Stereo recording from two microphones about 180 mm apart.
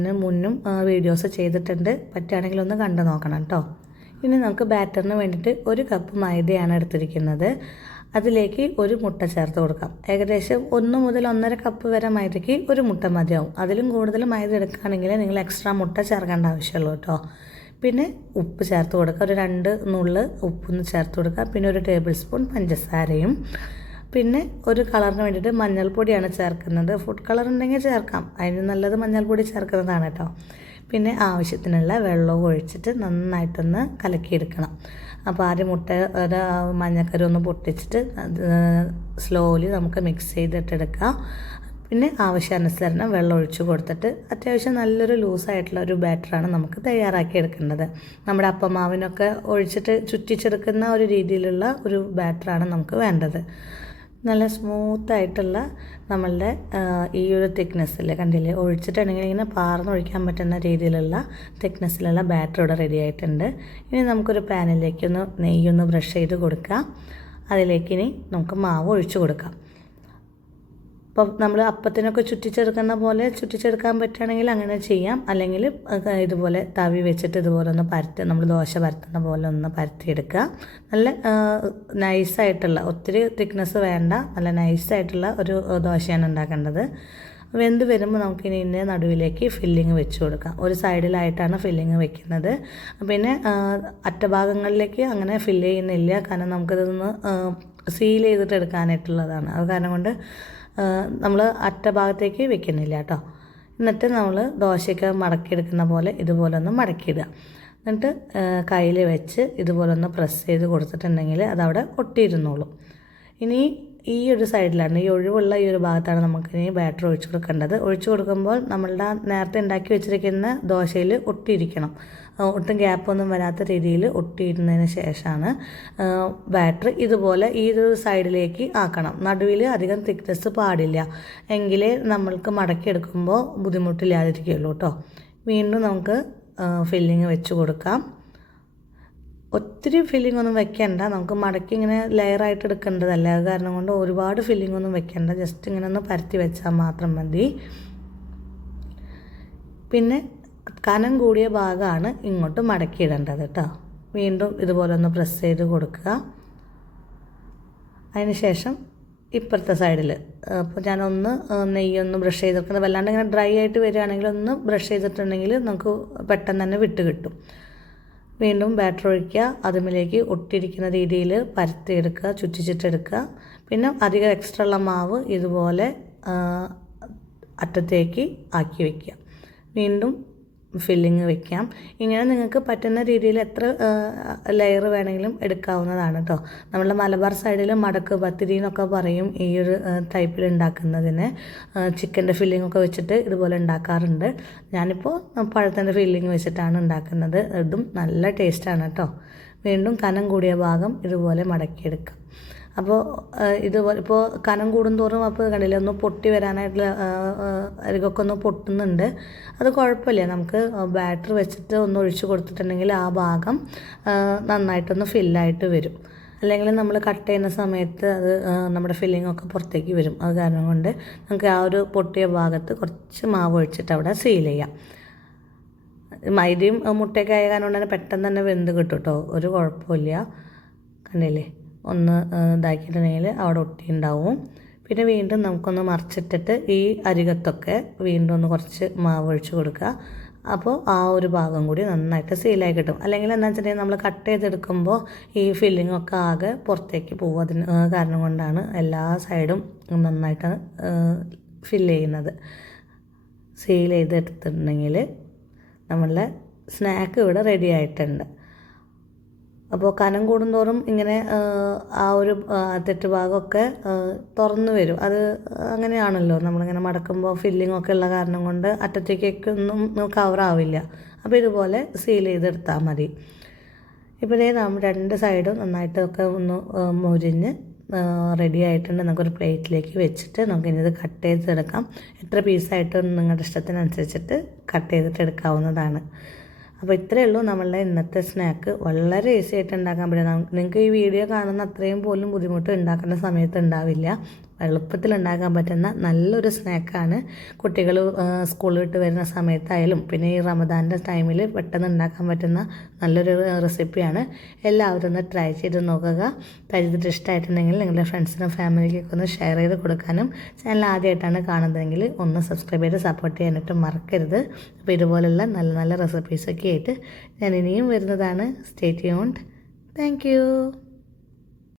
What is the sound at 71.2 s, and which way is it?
A woman's voice, centre (ahead or behind).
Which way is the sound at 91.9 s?
5° left (ahead or behind).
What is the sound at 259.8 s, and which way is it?
A woman's voice, 15° left (ahead or behind).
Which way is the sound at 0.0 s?
Centre (ahead or behind).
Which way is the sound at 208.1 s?
Centre (ahead or behind).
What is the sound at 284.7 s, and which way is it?
A woman's voice, 10° left (ahead or behind).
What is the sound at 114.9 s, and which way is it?
Speech, 5° left (ahead or behind).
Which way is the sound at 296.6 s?
5° left (ahead or behind).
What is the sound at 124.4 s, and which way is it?
Speech, 5° left (ahead or behind).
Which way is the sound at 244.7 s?
Centre (ahead or behind).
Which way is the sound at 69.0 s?
Centre (ahead or behind).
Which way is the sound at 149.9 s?
5° left (ahead or behind).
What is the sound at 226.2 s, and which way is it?
A woman's voice, 5° left (ahead or behind).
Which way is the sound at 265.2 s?
20° left (ahead or behind).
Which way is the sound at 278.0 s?
10° left (ahead or behind).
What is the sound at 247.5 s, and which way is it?
A woman's voice, centre (ahead or behind).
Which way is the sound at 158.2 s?
5° left (ahead or behind).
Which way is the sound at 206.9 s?
Centre (ahead or behind).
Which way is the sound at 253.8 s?
15° left (ahead or behind).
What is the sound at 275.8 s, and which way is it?
A woman's voice, 10° left (ahead or behind).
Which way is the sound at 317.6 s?
10° left (ahead or behind).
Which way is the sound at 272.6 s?
5° left (ahead or behind).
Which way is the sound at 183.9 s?
5° left (ahead or behind).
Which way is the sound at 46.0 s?
Centre (ahead or behind).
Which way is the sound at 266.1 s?
15° left (ahead or behind).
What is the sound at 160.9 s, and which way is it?
A woman's voice, centre (ahead or behind).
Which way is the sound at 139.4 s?
Centre (ahead or behind).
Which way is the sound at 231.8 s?
10° left (ahead or behind).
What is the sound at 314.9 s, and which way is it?
A woman's voice, 10° left (ahead or behind).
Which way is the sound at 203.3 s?
Centre (ahead or behind).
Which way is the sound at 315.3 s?
20° left (ahead or behind).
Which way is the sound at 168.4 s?
Centre (ahead or behind).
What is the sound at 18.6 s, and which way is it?
A woman's voice, centre (ahead or behind).